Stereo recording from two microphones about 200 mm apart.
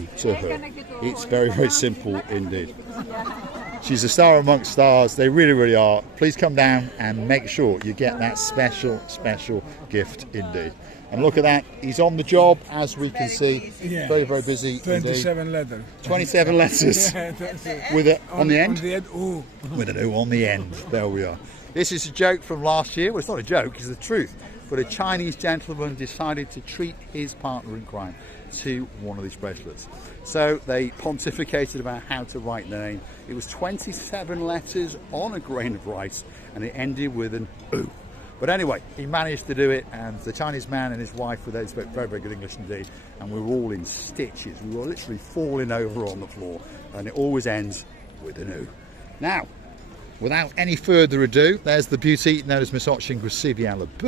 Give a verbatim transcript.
to her. It's very, very simple indeed. She's a star amongst stars. They really, really are. Please come down and make sure you get that special, special gift indeed. And look at that. He's on the job, as we can see. Yeah. Very, very busy. Twenty-seven letters. Twenty-seven letters. Yeah, with it on, on the end. On the end. Ooh. With an O on the end. There we are. This is a joke from last year. Well, it's not a joke. It's the truth. But a Chinese gentleman decided to treat his partner in crime to one of these bracelets. So they pontificated about how to write the name. It was twenty-seven letters on a grain of rice, and it ended with an O. But anyway, he managed to do it, and the Chinese man and his wife were there, spoke very, very good English indeed, and we were all in stitches. We were literally falling over on the floor, and it always ends with an O. Now, without any further ado, there's the beauty known as Miss Ochieng Graciela.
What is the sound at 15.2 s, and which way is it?
Speech, 50° right (ahead or behind).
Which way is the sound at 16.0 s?
35° right (ahead or behind).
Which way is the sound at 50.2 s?
60° right (ahead or behind).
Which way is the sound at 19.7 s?
45° right (ahead or behind).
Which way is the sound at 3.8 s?
45° right (ahead or behind).